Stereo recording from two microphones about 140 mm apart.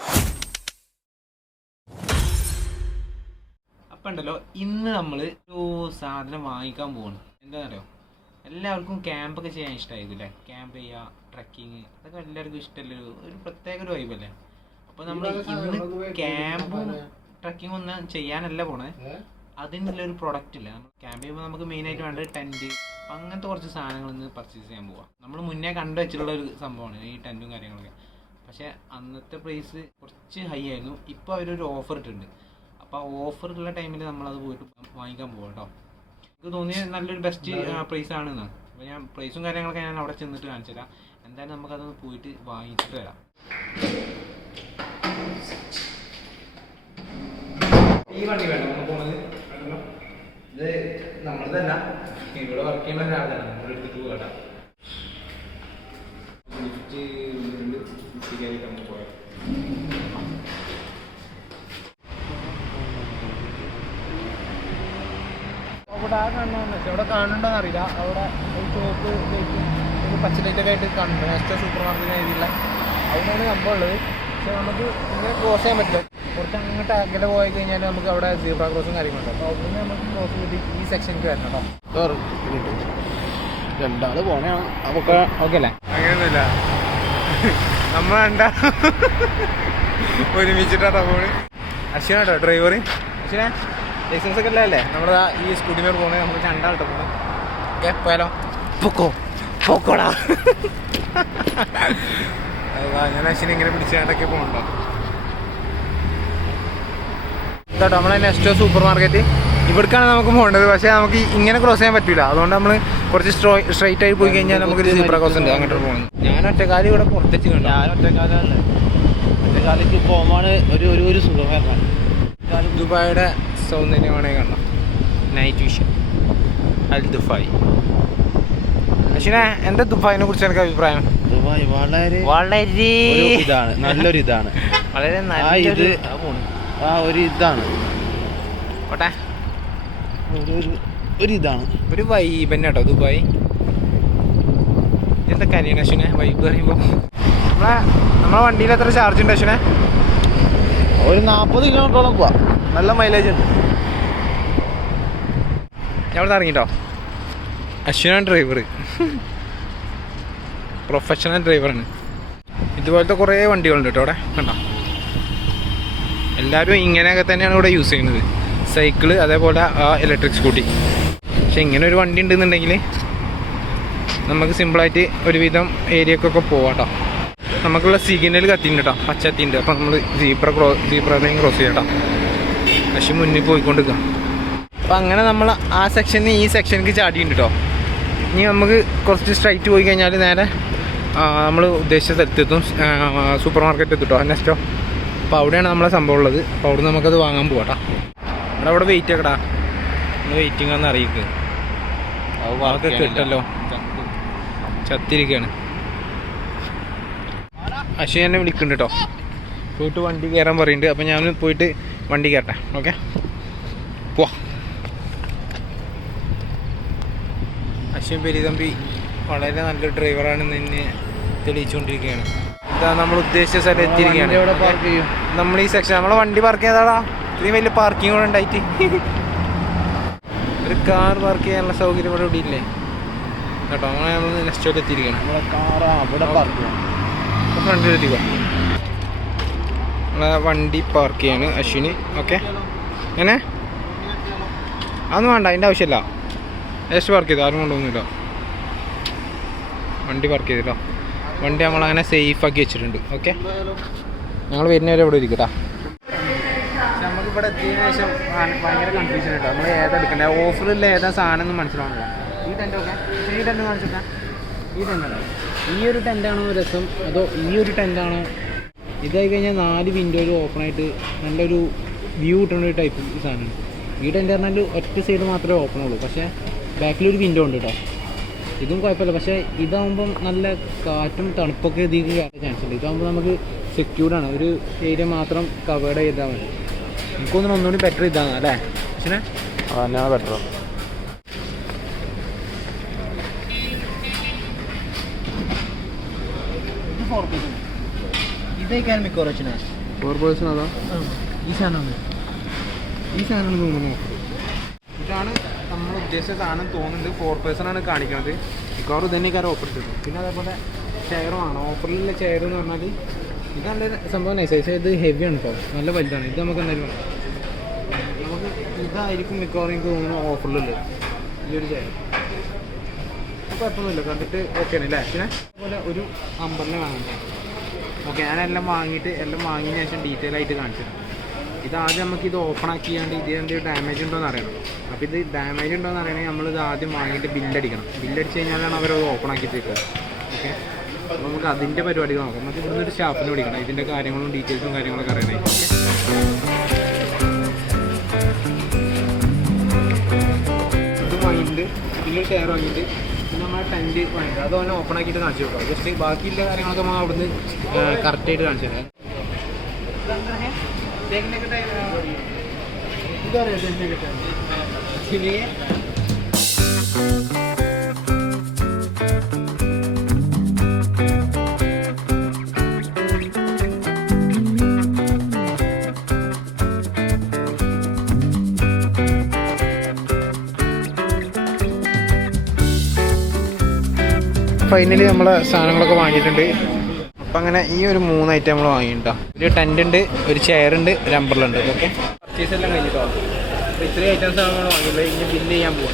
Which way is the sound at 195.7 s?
15° right (ahead or behind).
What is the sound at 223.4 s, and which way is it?
Speech, 25° right (ahead or behind).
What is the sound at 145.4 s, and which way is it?
Speech, centre (ahead or behind).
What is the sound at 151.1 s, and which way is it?
Speech, 60° right (ahead or behind).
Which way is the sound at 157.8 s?
Centre (ahead or behind).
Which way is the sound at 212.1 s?
10° right (ahead or behind).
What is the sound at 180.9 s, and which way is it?
Speech, 25° right (ahead or behind).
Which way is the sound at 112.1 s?
15° right (ahead or behind).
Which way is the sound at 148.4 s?
5° left (ahead or behind).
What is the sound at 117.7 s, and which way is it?
Speech, 45° right (ahead or behind).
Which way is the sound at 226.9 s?
Centre (ahead or behind).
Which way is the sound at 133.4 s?
55° right (ahead or behind).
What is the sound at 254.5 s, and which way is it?
Speech, 10° left (ahead or behind).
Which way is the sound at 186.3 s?
Centre (ahead or behind).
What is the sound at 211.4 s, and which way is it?
Speech, 25° right (ahead or behind).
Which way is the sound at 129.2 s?
10° right (ahead or behind).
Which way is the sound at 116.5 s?
5° left (ahead or behind).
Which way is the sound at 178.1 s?
5° right (ahead or behind).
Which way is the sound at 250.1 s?
10° right (ahead or behind).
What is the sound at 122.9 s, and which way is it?
Speech, 5° left (ahead or behind).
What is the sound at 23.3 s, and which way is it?
A man's voice, 5° right (ahead or behind).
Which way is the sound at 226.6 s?
20° right (ahead or behind).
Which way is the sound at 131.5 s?
60° right (ahead or behind).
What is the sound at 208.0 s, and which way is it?
Speech, centre (ahead or behind).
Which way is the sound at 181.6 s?
15° right (ahead or behind).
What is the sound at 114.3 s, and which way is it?
A man's voice, 10° left (ahead or behind).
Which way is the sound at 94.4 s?
20° left (ahead or behind).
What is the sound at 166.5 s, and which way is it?
Speech, 5° right (ahead or behind).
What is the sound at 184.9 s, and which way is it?
Speech, 5° left (ahead or behind).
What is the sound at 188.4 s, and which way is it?
Speech, 15° right (ahead or behind).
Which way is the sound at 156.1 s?
10° right (ahead or behind).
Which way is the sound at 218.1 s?
15° right (ahead or behind).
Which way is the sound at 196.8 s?
10° left (ahead or behind).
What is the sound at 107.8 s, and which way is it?
Speech, 5° left (ahead or behind).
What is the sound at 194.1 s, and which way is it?
Speech, 15° right (ahead or behind).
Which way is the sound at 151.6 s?
45° right (ahead or behind).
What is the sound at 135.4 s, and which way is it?
Speech, 55° right (ahead or behind).